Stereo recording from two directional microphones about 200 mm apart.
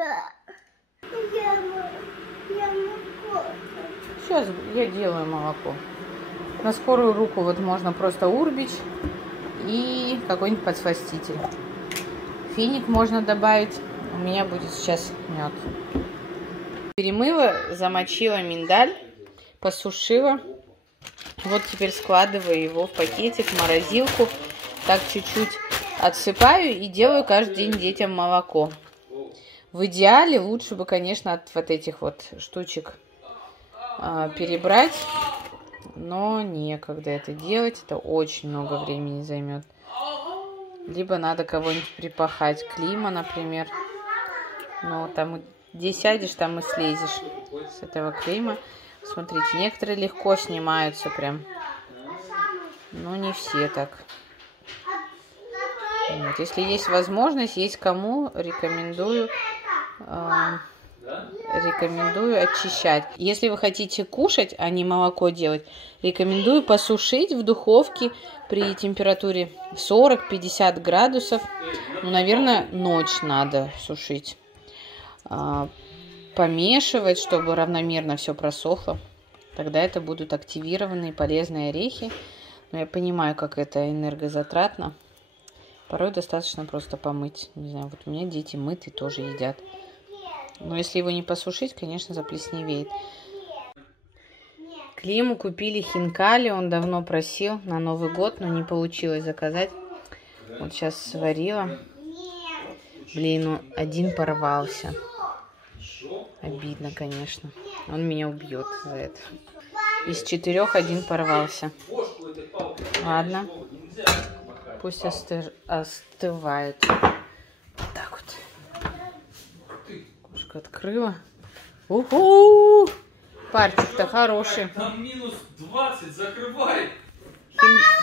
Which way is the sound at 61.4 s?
15° right (ahead or behind).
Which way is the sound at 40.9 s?
20° right (ahead or behind).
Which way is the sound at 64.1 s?
30° right (ahead or behind).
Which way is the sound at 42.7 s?
20° right (ahead or behind).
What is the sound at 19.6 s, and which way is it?
Speech, 30° right (ahead or behind).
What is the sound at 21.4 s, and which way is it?
Speech, 20° right (ahead or behind).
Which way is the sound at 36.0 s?
15° right (ahead or behind).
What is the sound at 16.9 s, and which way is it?
Speech, 20° right (ahead or behind).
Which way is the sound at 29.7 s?
20° right (ahead or behind).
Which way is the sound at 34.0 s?
20° right (ahead or behind).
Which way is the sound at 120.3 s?
10° left (ahead or behind).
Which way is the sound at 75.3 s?
20° right (ahead or behind).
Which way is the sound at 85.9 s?
30° right (ahead or behind).